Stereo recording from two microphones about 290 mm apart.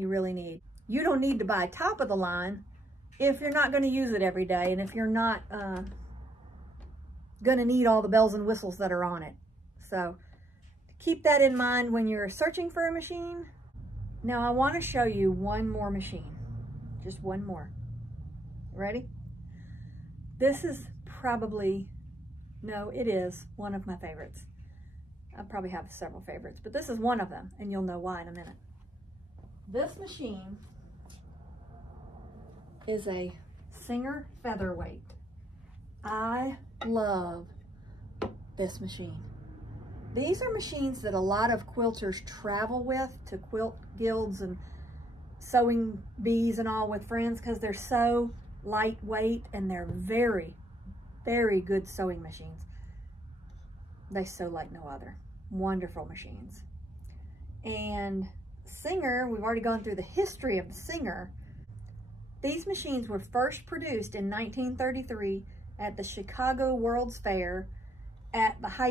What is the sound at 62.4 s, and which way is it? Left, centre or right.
A woman's voice, centre.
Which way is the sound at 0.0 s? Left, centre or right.
Centre.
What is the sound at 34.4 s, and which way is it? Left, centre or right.
A woman's voice, centre.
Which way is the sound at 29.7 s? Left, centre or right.
Centre.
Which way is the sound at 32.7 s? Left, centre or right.
Centre.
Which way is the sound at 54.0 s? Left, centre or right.
Centre.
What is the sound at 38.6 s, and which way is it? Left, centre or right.
A woman's voice, centre.